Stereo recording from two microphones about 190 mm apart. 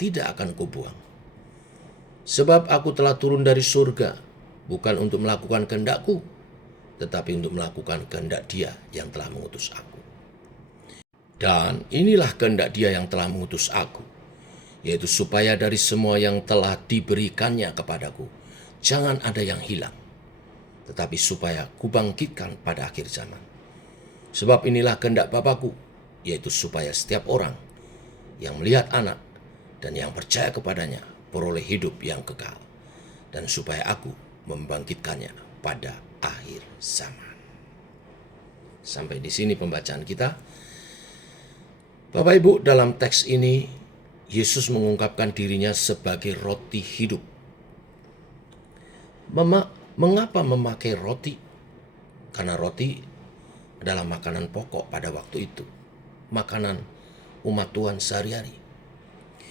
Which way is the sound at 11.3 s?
60° left (ahead or behind).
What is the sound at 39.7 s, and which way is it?
Speech, 60° left (ahead or behind).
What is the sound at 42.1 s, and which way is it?
Speech, 60° left (ahead or behind).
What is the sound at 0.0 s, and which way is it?
Speech, 60° left (ahead or behind).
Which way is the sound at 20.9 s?
55° left (ahead or behind).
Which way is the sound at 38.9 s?
55° left (ahead or behind).